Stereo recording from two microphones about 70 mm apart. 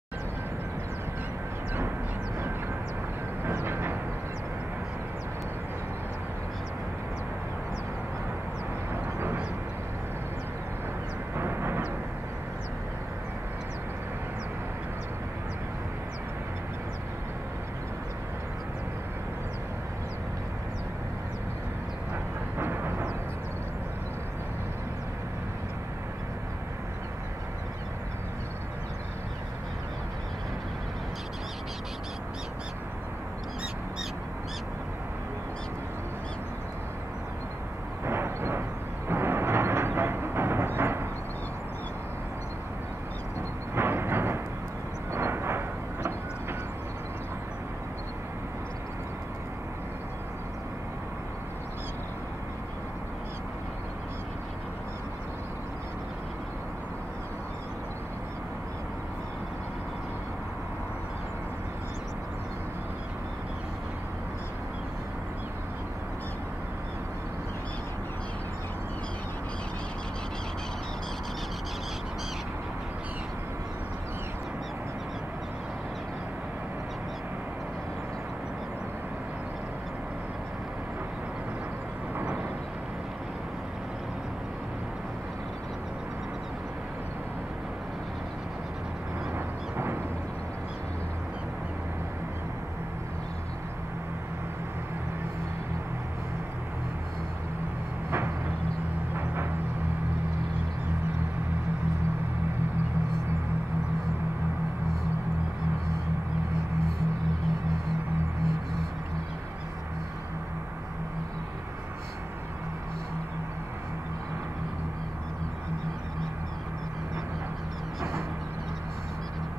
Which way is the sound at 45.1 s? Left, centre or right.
Right.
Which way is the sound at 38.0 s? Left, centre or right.
Right.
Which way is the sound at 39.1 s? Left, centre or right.
Right.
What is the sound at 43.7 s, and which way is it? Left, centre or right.
Vehicle, right.